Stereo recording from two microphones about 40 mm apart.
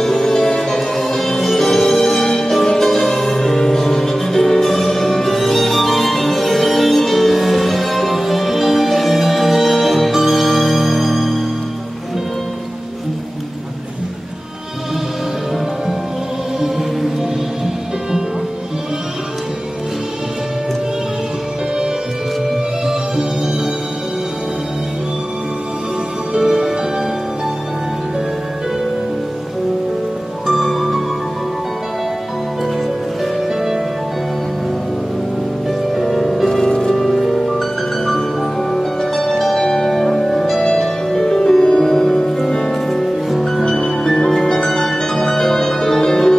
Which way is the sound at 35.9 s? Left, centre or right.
Centre.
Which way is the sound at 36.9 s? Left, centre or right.
Centre.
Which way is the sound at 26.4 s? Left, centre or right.
Centre.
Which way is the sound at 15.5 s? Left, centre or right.
Centre.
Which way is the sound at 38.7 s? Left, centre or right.
Centre.